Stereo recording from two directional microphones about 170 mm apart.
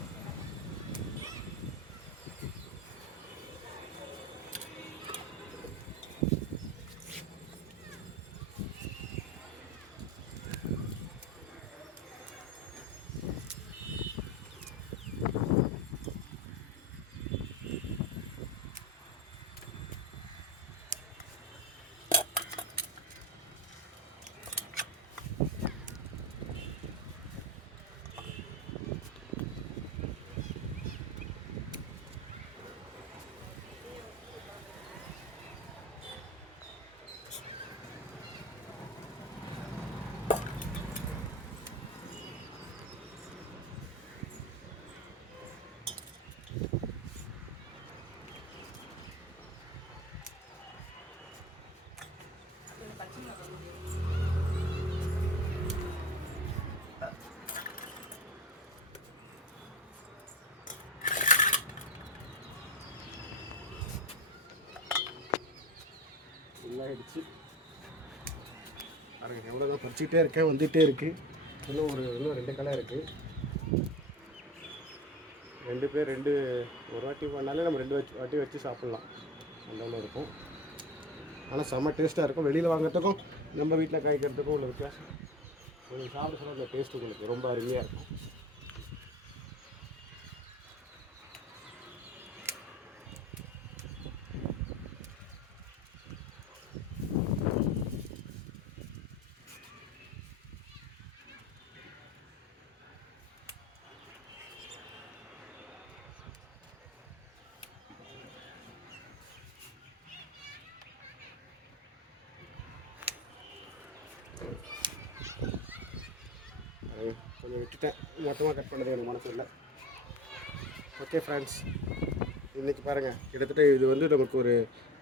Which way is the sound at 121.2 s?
20° right (ahead or behind).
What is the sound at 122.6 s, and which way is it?
Speech, 20° right (ahead or behind).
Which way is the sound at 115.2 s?
15° right (ahead or behind).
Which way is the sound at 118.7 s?
70° right (ahead or behind).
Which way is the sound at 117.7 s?
45° right (ahead or behind).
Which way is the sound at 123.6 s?
75° right (ahead or behind).